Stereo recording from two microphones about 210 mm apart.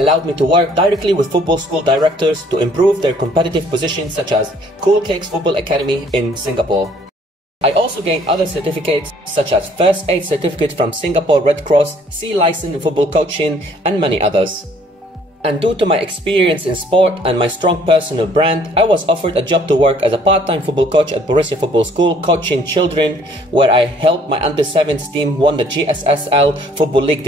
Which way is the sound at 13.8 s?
25° right (ahead or behind).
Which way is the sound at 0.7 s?
20° right (ahead or behind).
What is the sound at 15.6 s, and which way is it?
Speech, 25° right (ahead or behind).